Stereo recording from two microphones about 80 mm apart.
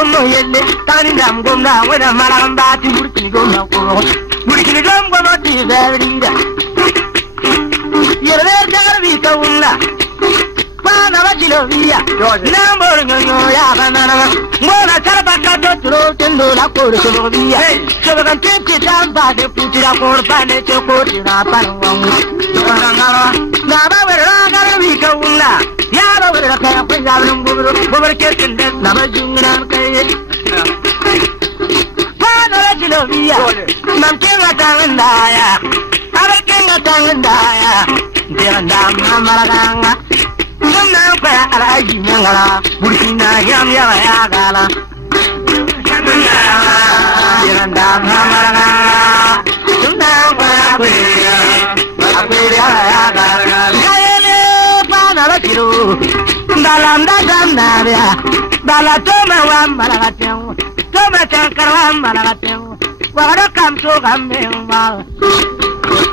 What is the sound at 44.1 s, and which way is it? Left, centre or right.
Music, left.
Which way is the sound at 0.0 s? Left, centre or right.
Left.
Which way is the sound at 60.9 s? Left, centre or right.
Left.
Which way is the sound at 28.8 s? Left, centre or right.
Left.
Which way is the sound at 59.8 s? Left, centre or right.
Left.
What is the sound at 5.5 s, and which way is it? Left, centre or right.
Music, left.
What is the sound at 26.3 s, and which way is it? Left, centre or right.
Music, left.